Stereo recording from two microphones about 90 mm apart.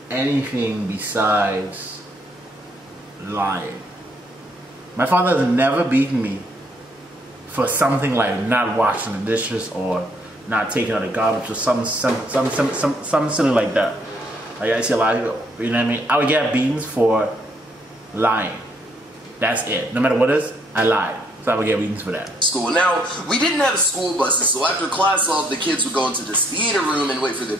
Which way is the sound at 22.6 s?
10° left (ahead or behind).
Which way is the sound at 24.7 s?
20° right (ahead or behind).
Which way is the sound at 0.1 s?
25° right (ahead or behind).